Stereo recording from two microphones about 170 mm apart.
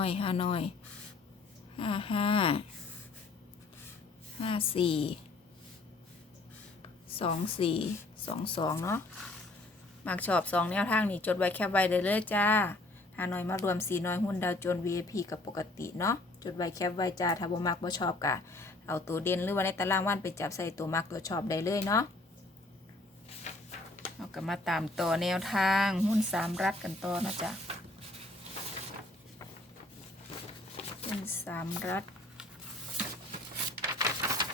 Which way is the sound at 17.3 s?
20° left (ahead or behind).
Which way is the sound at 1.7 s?
30° left (ahead or behind).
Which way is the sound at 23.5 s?
40° left (ahead or behind).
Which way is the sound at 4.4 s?
30° left (ahead or behind).